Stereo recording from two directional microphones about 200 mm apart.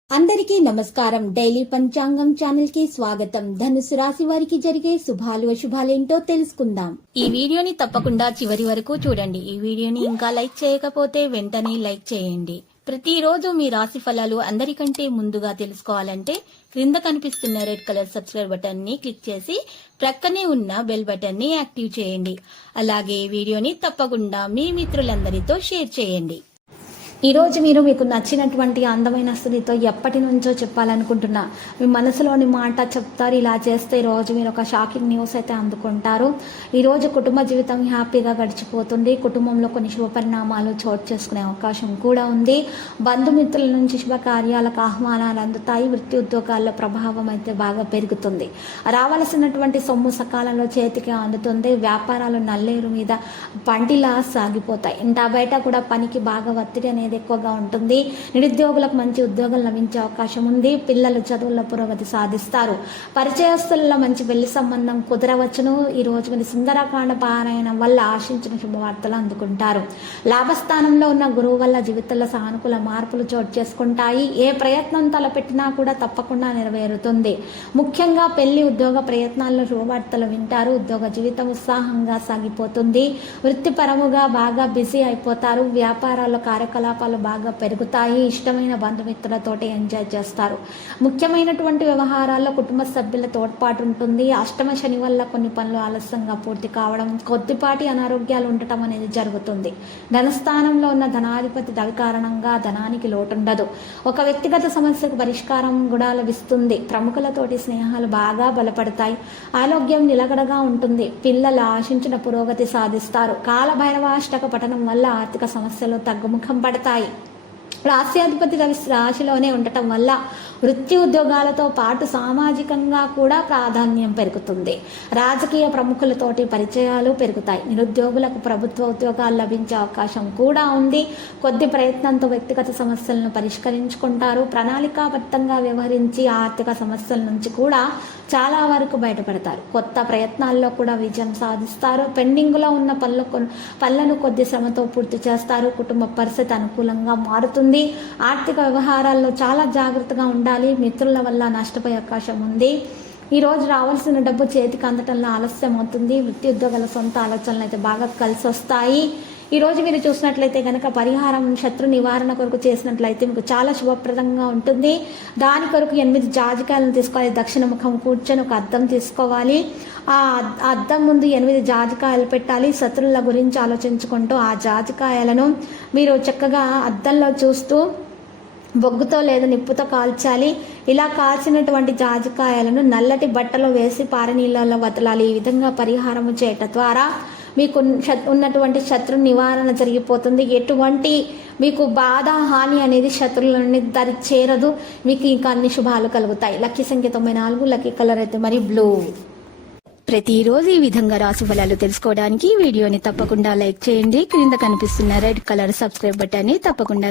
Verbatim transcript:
అందరికీ నమస్కారం. డైలీ పంచాంగం ఛానల్ కి స్వాగతం. ధనుసు రాశి వారికి జరిగే శుభాలు అశుభాలేంటో తెలుసుకుందాం. ఈ వీడియోని తప్పకుండా చివరి వరకు చూడండి. ఈ వీడియోని ఇంకా లైక్ చేయకపోతే వెంటనే లైక్ చేయండి. ప్రతిరోజు మీ రాశి ఫలాలు అందరికంటే ముందుగా తెలుసుకోవాలంటే క్రింద కనిపిస్తున్న రెడ్ కలర్ సబ్స్క్రైబ్ బటన్ ని క్లిక్ చేసి ప్రక్కనే ఉన్న బెల్ బటన్ ని యాక్టివ్ చేయండి. అలాగే వీడియోని తప్పకుండా మీ మిత్రులందరితో షేర్ చేయండి. ఈ రోజు మీరు మీకు నచ్చినటువంటి అందమైన స్త్రీతో ఎప్పటి నుంచో చెప్పాలనుకుంటున్నా మీ మనసులోని మాట చెప్తారు. ఇలా చేస్తే ఈరోజు మీరు ఒక షాకింగ్ న్యూస్ అయితే అందుకుంటారు. ఈరోజు కుటుంబ జీవితం హ్యాపీగా గడిచిపోతుంది. కుటుంబంలో కొన్ని శుభ పరిణామాలు చోటు చేసుకునే అవకాశం కూడా ఉంది. బంధుమిత్రుల నుంచి శుభకార్యాలకు ఆహ్వానాలు అందుతాయి. వృత్తి ఉద్యోగాల్లో ప్రభావం అయితే బాగా పెరుగుతుంది. రావాల్సినటువంటి సొమ్ము సకాలంలో చేతికి అందుతుంది. వ్యాపారాలు నల్లేరు మీద పంటిలా సాగిపోతాయి. ఇంటా బయట కూడా పనికి బాగా ఒత్తిడి అనేది ఎక్కువగా ఉంటుంది. నిరుద్యోగులకు మంచి ఉద్యోగం లభించే అవకాశం ఉంది. పిల్లలు చదువుల్లో పురోగతి సాధిస్తారు. పరిచయస్తులలో మంచి పెళ్లి సంబంధం కుదరవచ్చును. ఈ రోజు మీరు సుందరకాండ పారాయణం వల్ల ఆశించిన శుభవార్తలు అందుకుంటారు. లాభస్థానంలో ఉన్న గురువు వల్ల జీవితంలో సానుకూల మార్పులు చోటు చేసుకుంటాయి. ఏ ప్రయత్నం తలపెట్టినా కూడా తప్పకుండా నెరవేరుతుంది. ముఖ్యంగా పెళ్లి ఉద్యోగ ప్రయత్నాల్లో శుభవార్తలు వింటారు. ఉద్యోగ జీవితం ఉత్సాహంగా సాగిపోతుంది. వృత్తిపరముగా బాగా బిజీ అయిపోతారు. వ్యాపారాల కార్యకలాపాలు బాగా పెరుగుతాయి. ఇష్టమైన బంధుమిత్రులతోటి ఎంజాయ్ చేస్తారు. ముఖ్యమైనటువంటి వ్యవహారాల్లో కుటుంబ సభ్యుల తోడ్పాటు ఉంటుంది. అష్టమ శని వల్ల కొన్ని పనులు ఆలస్యంగా పూర్తి కావడం, కొద్దిపాటి అనారోగ్యాలు ఉండటం అనేది జరుగుతుంది. ధనస్థానంలో ఉన్న ధనాధిపతి దవి కారణంగా ధనానికి లోటుండదు. ఒక వ్యక్తిగత సమస్యకు పరిష్కారం కూడా లభిస్తుంది. ప్రముఖులతోటి స్నేహాలు బాగా బలపడతాయి. ఆరోగ్యం నిలకడగా ఉంటుంది. పిల్లలు ఆశించిన పురోగతి సాధిస్తారు. కాలభైరవాష్టక పఠనం వల్ల ఆర్థిక సమస్యలు తగ్గుముఖం పడతాయి. రాశ్యాధిపతి రవి రాశిలోనే ఉండటం వల్ల వృత్తి ఉద్యోగాలతో పాటు సామాజికంగా కూడా ప్రాధాన్యం పెరుగుతుంది. రాజకీయ ప్రముఖులతోటి పరిచయాలు పెరుగుతాయి. నిరుద్యోగులకు ప్రభుత్వ ఉద్యోగాలు లభించే అవకాశం కూడా ఉంది. కొద్ది ప్రయత్నంతో వ్యక్తిగత సమస్యలను పరిష్కరించుకుంటారు. ప్రణాళికాబద్ధంగా వ్యవహరించి ఆర్థిక సమస్యల నుంచి కూడా చాలా వరకు బయటపడతారు. కొత్త ప్రయత్నాల్లో కూడా విజయం సాధిస్తారు. పెండింగ్లో ఉన్న పనులు పనులను కొద్ది శ్రమతో పూర్తి చేస్తారు. కుటుంబ పరిస్థితి అనుకూలంగా మారుతుంది. ఆర్థిక వ్యవహారాల్లో చాలా జాగ్రత్తగా ఉండాలి. మిత్రుల వల్ల నష్టపోయే అవకాశం ఉంది. ఈ రోజు రావాల్సిన డబ్బు చేతికి అందటంలో ఆలస్యం అవుతుంది. వృత్తి ఉద్యోగాల సొంత ఆలోచనలు అయితే బాగా కలిసి వస్తాయి. ఈ రోజు మీరు చూసినట్లయితే కనుక పరిహారం శత్రు నివారణ కొరకు చేసినట్లయితే మీకు చాలా శుభప్రదంగా ఉంటుంది. దాని కొరకు ఎనిమిది జాజికాయలను తీసుకోవాలి. దక్షిణ ముఖం కూర్చొని ఒక అద్దం తీసుకోవాలి. ఆ అద్దం ముందు ఎనిమిది జాజికాయలు పెట్టాలి. శత్రువుల గురించి ఆలోచించుకుంటూ ఆ జాజికాయలను మీరు చక్కగా అద్దంలో చూస్తూ బొగ్గుతో లేదా నిప్పుతో కాల్చాలి. ఇలా కాల్చినటువంటి జాజికాయలను నల్లటి బట్టలో వేసి పారనీళ్ళలో వదలాలి. ఈ విధంగా పరిహారం చేయటం ద్వారా మీకు ఉన్నటువంటి శత్రు నివారణ జరిగిపోతుంది. ఎటువంటి మీకు బాధ హాని అనేది శత్రువులని దరి చేరదు. మీకు ఇంకా అన్ని శుభాలు కలుగుతాయి. లక్కీ సంఖ్య తొంభై నాలుగు. లక్కీ కలర్ అయితే మరి బ్లూ. ప్రతిరోజు ఈ విధంగా రాశి ఫలాలు తెలుసుకోవడానికి వీడియోని తప్పకుండా లైక్ చేయండి. క్రింద కనిపిస్తున్న రెడ్ కలర్ సబ్స్క్రైబ్ బటన్ ని తప్పకుండా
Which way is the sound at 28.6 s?
50° left (ahead or behind).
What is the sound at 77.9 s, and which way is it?
A woman's voice, 45° left (ahead or behind).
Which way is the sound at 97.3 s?
45° left (ahead or behind).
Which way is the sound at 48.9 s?
45° left (ahead or behind).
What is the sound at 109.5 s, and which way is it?
A woman's voice, 45° left (ahead or behind).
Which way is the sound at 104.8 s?
45° left (ahead or behind).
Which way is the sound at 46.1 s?
45° left (ahead or behind).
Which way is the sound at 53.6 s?
45° left (ahead or behind).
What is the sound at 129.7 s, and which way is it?
A woman's voice, 45° left (ahead or behind).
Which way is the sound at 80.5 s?
45° left (ahead or behind).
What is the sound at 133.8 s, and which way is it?
A woman's voice, 45° left (ahead or behind).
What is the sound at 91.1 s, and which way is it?
A woman's voice, 45° left (ahead or behind).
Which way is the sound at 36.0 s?
45° left (ahead or behind).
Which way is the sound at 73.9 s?
45° left (ahead or behind).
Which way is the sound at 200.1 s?
65° left (ahead or behind).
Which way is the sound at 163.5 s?
45° left (ahead or behind).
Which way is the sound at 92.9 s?
45° left (ahead or behind).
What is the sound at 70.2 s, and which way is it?
A woman's voice, 45° left (ahead or behind).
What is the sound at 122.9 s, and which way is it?
A woman's voice, 45° left (ahead or behind).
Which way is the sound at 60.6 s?
45° left (ahead or behind).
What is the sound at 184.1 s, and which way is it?
A woman's voice, 35° left (ahead or behind).